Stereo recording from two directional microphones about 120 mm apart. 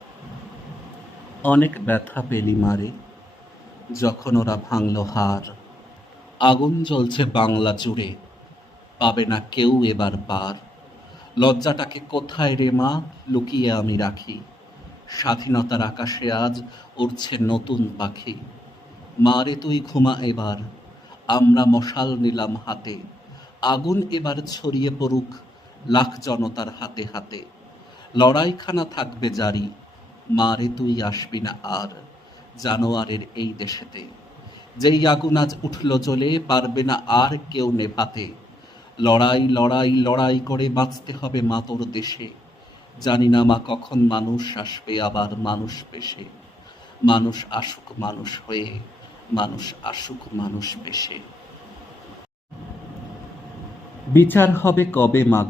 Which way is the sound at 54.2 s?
20° left (ahead or behind).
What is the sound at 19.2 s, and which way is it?
A man's voice, 35° left (ahead or behind).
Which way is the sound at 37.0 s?
35° left (ahead or behind).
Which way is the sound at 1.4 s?
15° left (ahead or behind).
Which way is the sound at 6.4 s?
40° left (ahead or behind).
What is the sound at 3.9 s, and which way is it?
A man's voice, 25° left (ahead or behind).